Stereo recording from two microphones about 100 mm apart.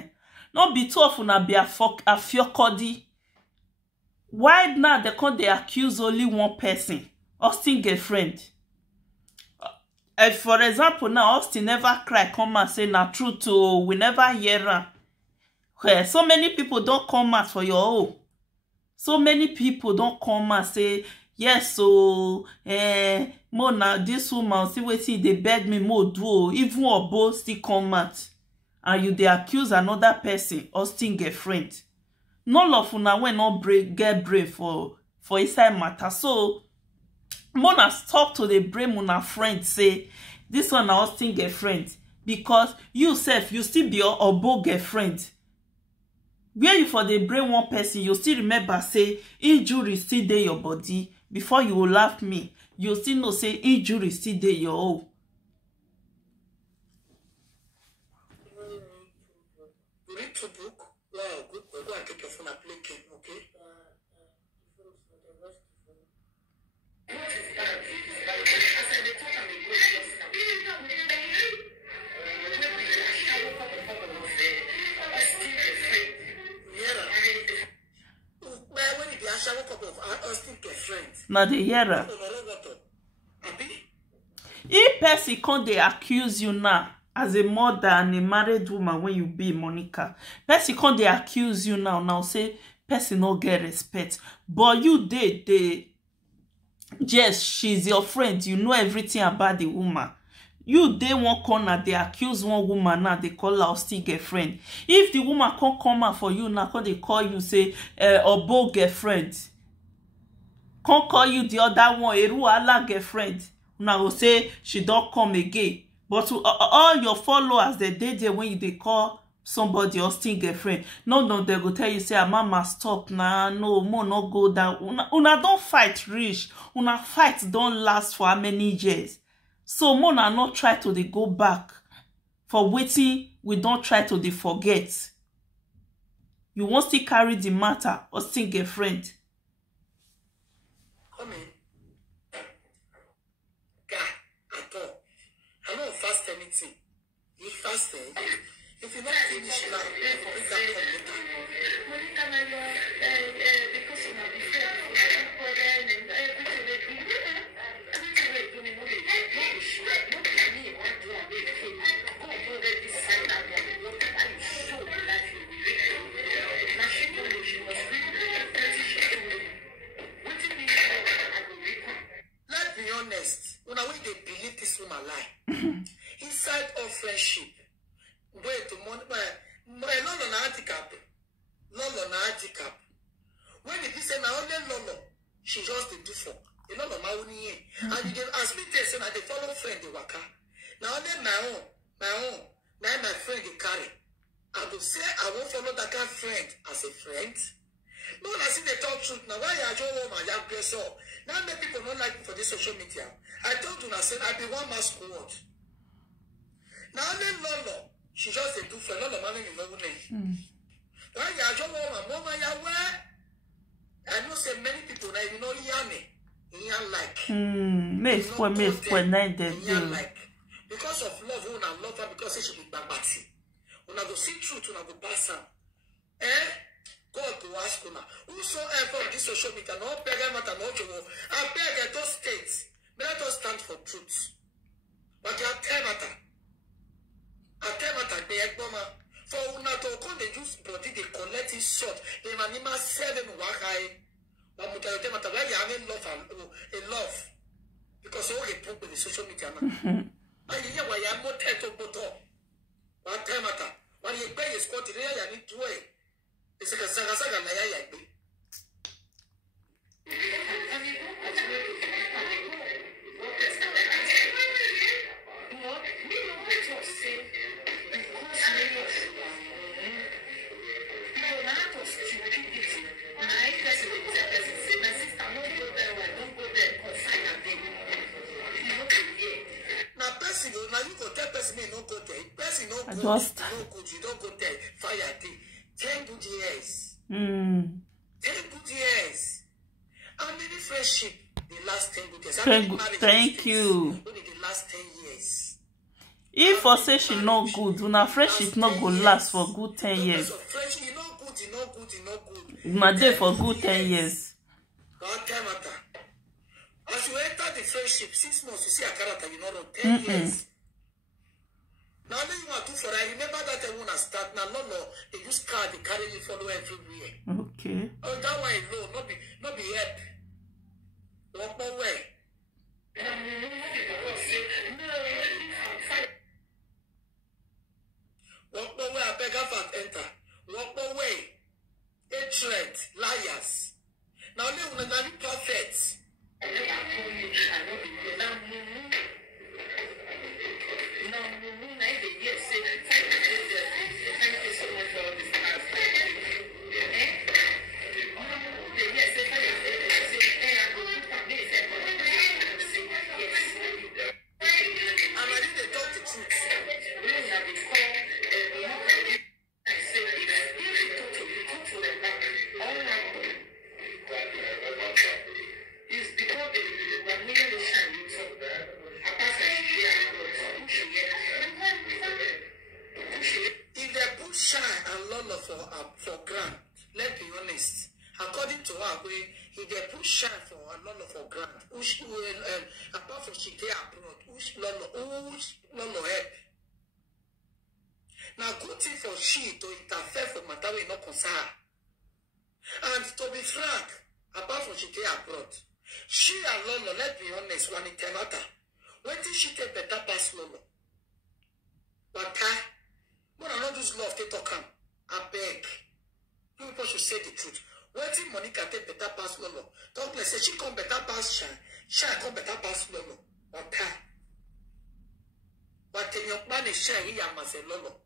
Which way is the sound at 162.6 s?
45° right (ahead or behind).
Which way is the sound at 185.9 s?
50° right (ahead or behind).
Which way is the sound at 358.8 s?
Centre (ahead or behind).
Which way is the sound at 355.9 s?
50° right (ahead or behind).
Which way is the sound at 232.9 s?
45° right (ahead or behind).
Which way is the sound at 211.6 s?
50° right (ahead or behind).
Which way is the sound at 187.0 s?
45° right (ahead or behind).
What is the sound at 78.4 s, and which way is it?
Chuckle, 55° right (ahead or behind).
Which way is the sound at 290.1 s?
45° right (ahead or behind).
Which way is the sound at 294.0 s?
50° right (ahead or behind).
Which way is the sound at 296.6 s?
25° left (ahead or behind).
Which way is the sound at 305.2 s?
55° right (ahead or behind).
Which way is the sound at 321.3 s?
60° right (ahead or behind).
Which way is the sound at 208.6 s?
50° right (ahead or behind).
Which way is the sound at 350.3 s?
45° right (ahead or behind).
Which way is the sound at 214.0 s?
45° right (ahead or behind).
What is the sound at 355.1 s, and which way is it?
Music, 50° right (ahead or behind).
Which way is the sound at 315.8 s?
60° right (ahead or behind).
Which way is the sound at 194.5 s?
45° right (ahead or behind).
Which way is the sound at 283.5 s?
45° right (ahead or behind).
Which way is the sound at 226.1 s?
50° right (ahead or behind).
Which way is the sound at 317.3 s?
20° left (ahead or behind).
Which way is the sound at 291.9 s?
45° right (ahead or behind).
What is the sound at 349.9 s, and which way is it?
Music, 45° right (ahead or behind).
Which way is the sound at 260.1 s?
45° right (ahead or behind).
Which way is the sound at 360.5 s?
45° right (ahead or behind).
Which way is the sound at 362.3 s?
45° right (ahead or behind).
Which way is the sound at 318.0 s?
60° right (ahead or behind).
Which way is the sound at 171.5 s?
45° right (ahead or behind).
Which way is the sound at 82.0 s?
90° right.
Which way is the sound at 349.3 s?
50° right (ahead or behind).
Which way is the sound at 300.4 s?
70° right (ahead or behind).